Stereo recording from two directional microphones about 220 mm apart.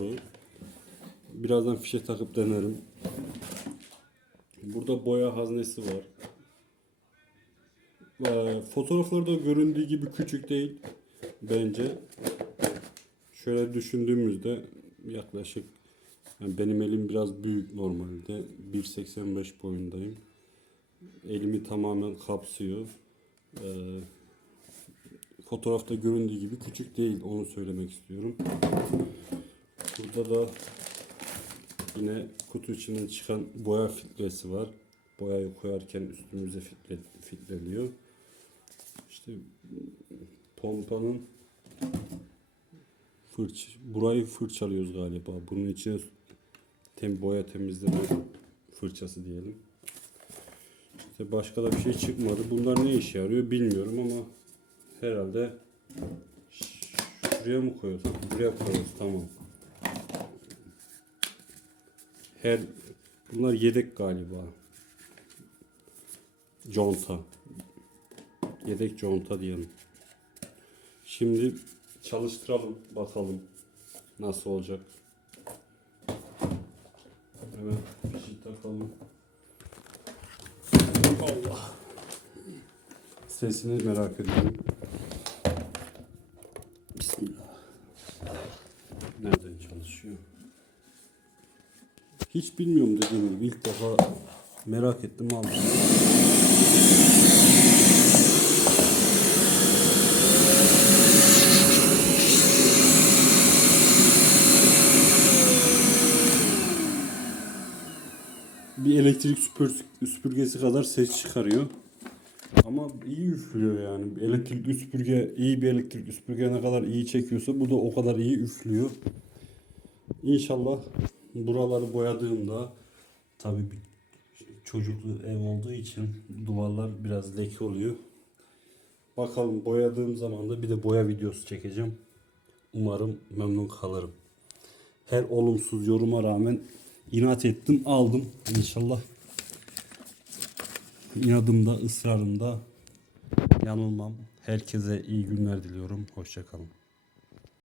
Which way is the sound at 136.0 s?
35° right (ahead or behind).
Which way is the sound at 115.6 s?
45° right (ahead or behind).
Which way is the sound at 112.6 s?
5° left (ahead or behind).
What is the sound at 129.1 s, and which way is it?
A man's voice, 25° right (ahead or behind).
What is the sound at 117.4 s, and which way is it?
Speech, 30° right (ahead or behind).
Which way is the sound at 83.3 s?
10° right (ahead or behind).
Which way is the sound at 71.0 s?
30° right (ahead or behind).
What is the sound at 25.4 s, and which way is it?
Speech, 30° right (ahead or behind).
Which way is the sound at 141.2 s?
45° right (ahead or behind).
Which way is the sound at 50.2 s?
40° right (ahead or behind).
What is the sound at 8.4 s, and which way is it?
Speech, 35° right (ahead or behind).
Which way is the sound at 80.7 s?
50° left (ahead or behind).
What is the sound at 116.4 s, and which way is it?
A man's voice, 35° right (ahead or behind).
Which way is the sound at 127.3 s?
25° right (ahead or behind).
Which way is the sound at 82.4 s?
15° right (ahead or behind).